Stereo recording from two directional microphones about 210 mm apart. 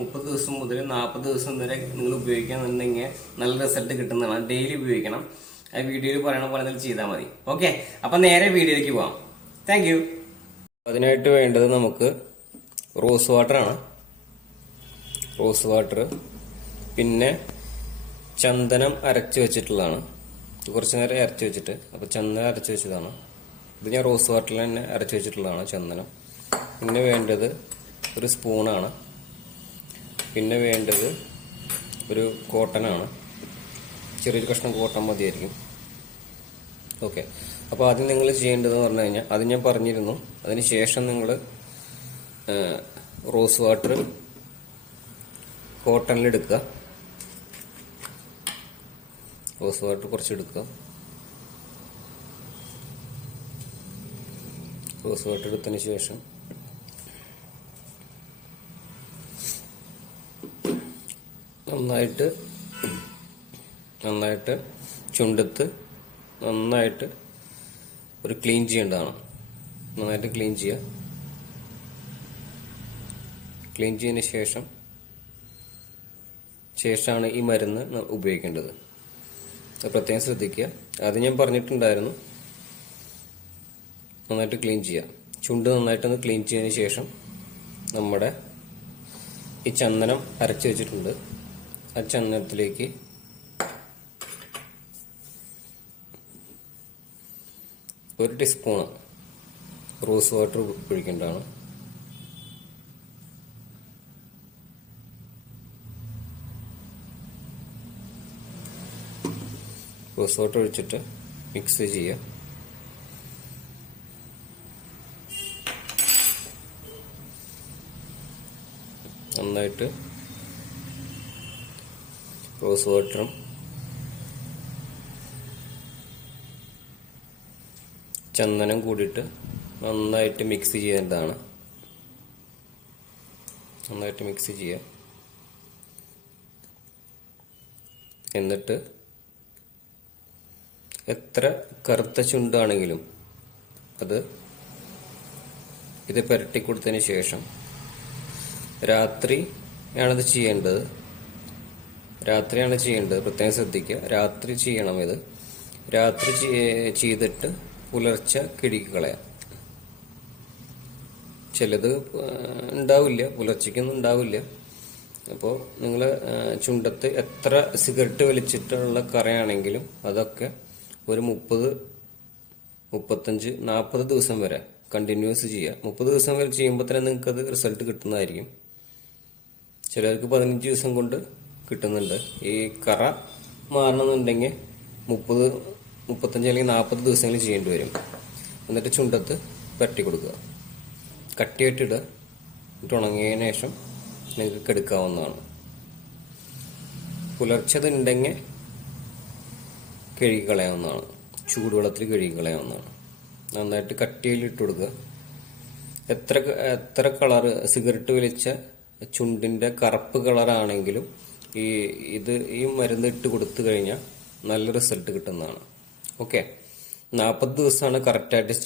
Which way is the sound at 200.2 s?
45° left (ahead or behind).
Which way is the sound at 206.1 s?
40° left (ahead or behind).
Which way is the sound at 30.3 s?
45° left (ahead or behind).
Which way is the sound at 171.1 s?
45° left (ahead or behind).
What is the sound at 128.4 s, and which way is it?
Speech, 40° left (ahead or behind).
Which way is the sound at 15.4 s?
40° left (ahead or behind).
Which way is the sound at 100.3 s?
35° left (ahead or behind).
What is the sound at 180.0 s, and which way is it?
A man's voice, 45° left (ahead or behind).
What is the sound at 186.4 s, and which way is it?
Speech, 40° left (ahead or behind).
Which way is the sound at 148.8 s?
45° left (ahead or behind).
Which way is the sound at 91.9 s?
40° left (ahead or behind).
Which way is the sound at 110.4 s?
40° left (ahead or behind).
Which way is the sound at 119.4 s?
40° left (ahead or behind).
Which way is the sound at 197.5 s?
45° left (ahead or behind).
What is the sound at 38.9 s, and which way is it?
A man's voice, 40° left (ahead or behind).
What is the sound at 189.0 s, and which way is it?
Speech, 40° left (ahead or behind).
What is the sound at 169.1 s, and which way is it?
Speech, 45° left (ahead or behind).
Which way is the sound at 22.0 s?
40° left (ahead or behind).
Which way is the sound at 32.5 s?
40° left (ahead or behind).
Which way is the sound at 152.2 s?
45° left (ahead or behind).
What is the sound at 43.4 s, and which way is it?
Speech, 45° left (ahead or behind).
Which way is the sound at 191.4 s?
45° left (ahead or behind).